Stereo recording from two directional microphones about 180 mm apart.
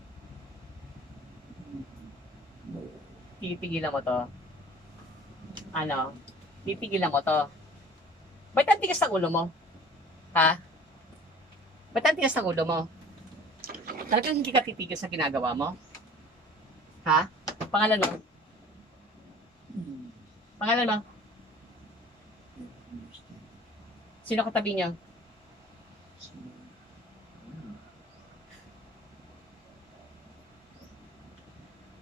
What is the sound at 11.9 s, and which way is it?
A woman's voice, 5° right (ahead or behind).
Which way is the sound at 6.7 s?
10° left (ahead or behind).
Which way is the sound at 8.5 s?
10° left (ahead or behind).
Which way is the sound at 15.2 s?
20° right (ahead or behind).